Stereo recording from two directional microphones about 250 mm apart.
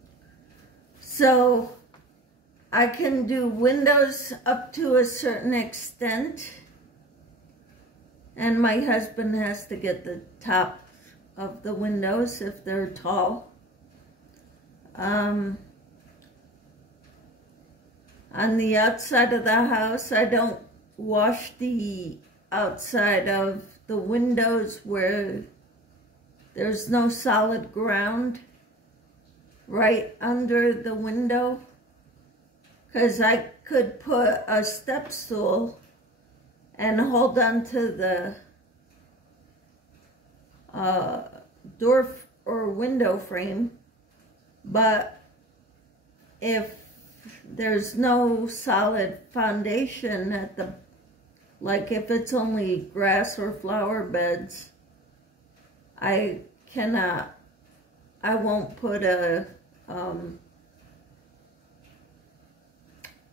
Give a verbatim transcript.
So I can do windows up to a certain extent, and my husband has to get the top of the windows if they're tall. Um, on the outside of the house, I don't wash the outside of the windows where there's no solid ground right under the window, because I could put a step stool and hold on to the uh, door or window frame, but if there's no solid foundation at the, like if it's only grass or flower beds, I cannot, I won't put a, um,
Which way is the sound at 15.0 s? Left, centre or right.
Centre.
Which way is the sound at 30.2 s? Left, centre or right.
Left.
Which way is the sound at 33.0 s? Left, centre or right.
Centre.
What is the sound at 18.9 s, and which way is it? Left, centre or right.
Speech, centre.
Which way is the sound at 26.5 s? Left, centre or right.
Centre.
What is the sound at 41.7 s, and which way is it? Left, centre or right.
Speech, centre.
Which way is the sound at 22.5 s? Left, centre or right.
Centre.